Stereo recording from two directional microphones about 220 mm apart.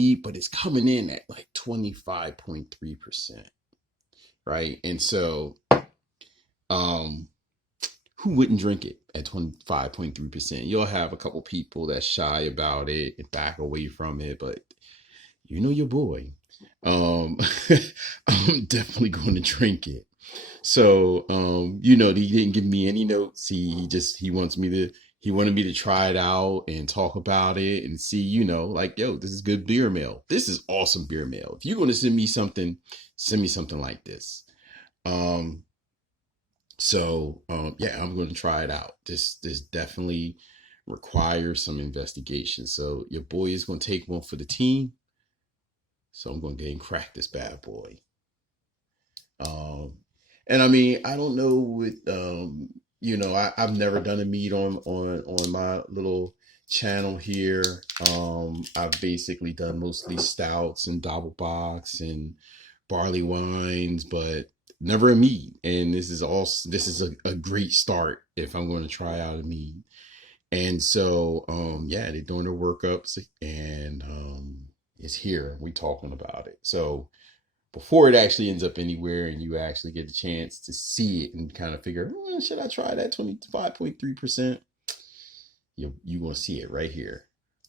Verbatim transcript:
but it's coming in at like twenty-five point three percent, right? And so, um, who wouldn't drink it at twenty-five point three percent? You'll have a couple people that shy about it and back away from it, but you know your boy. Um, I'm definitely going to drink it. So, um, you know, he didn't give me any notes. He, he just, he wants me to, he wanted me to try it out and talk about it and see, you know, like, yo, this is good beer mail. This is awesome beer mail. If you're going to send me something, send me something like this. Um, so, um, yeah, I'm going to try it out. This, this definitely requires some investigation. So your boy is going to take one for the team. So I'm going to get and crack this bad boy. Um, and I mean, I don't know what, um, you know, I, I've never done a meet on, on, on my little channel here. Um, I've basically done mostly stouts and Doppelbocks and barley wines, but never a mead. And this is also, this is a, a great start if I'm going to try out a mead. And so, um, yeah, they're doing their workups and, um, it's here. We talking about it. So before it actually ends up anywhere and you actually get the chance to see it and kind of figure, oh, should I try that twenty-five point three percent? You, you want to see it right here.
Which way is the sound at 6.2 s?
20° right (ahead or behind).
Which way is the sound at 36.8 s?
35° right (ahead or behind).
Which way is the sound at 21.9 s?
35° right (ahead or behind).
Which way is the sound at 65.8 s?
30° right (ahead or behind).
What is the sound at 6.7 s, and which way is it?
Speech, 25° right (ahead or behind).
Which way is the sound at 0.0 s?
30° right (ahead or behind).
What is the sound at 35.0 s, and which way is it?
Speech, 40° right (ahead or behind).